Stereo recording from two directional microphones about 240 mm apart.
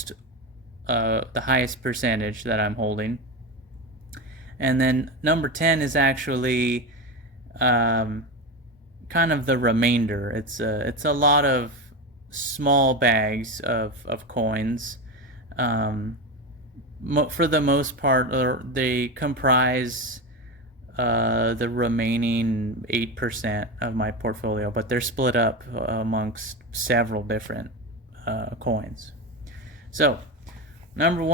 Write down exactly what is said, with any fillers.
uh, the highest percentage that I'm holding. And then number ten is actually um, kind of the remainder. It's a, it's a lot of small bags of, of coins. Um, mo for the most part, they comprise uh, the remaining eight percent of my portfolio, but they're split up amongst several different uh, coins. So, number one.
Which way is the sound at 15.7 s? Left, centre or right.
Right.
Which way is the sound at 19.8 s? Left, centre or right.
Right.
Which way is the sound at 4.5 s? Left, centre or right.
Right.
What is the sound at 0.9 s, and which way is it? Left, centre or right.
Speech, right.